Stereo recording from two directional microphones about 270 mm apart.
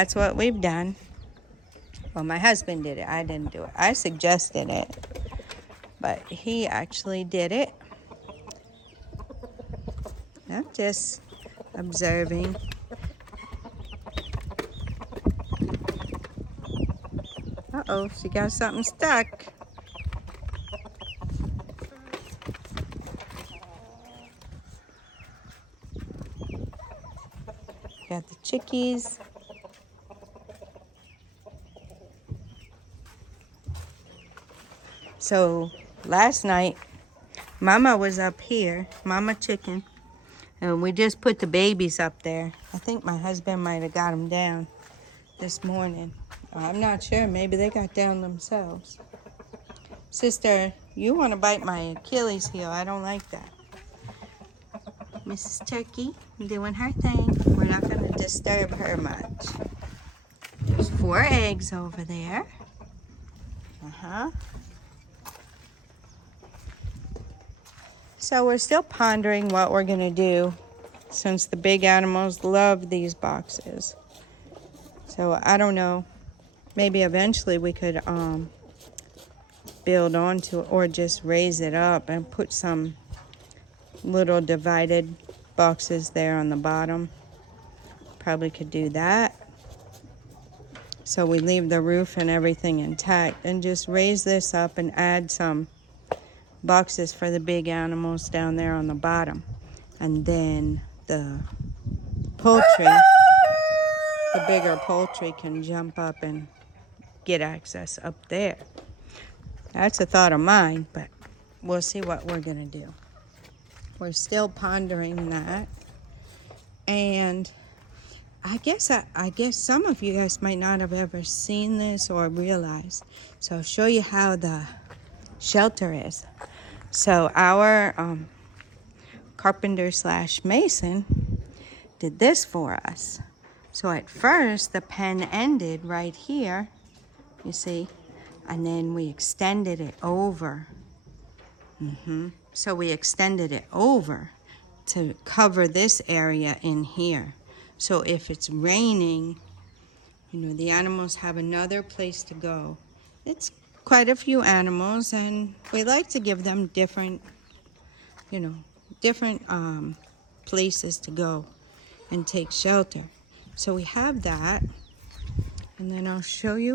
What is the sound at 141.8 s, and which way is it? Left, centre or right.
Speech, centre.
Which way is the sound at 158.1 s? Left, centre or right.
Centre.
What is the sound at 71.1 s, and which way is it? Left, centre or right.
Speech, centre.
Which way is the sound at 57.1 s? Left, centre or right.
Centre.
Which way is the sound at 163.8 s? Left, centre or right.
Centre.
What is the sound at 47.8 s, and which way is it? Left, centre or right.
A woman's voice, left.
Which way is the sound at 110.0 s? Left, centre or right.
Centre.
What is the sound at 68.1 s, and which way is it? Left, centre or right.
Speech, centre.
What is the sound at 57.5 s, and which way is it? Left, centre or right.
Speech, centre.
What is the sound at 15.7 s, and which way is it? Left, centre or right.
Chicken, centre.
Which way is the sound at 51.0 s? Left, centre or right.
Right.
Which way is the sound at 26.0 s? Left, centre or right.
Centre.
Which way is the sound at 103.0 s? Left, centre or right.
Centre.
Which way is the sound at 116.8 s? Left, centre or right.
Centre.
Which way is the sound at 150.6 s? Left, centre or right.
Centre.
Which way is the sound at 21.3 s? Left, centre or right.
Centre.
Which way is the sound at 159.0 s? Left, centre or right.
Centre.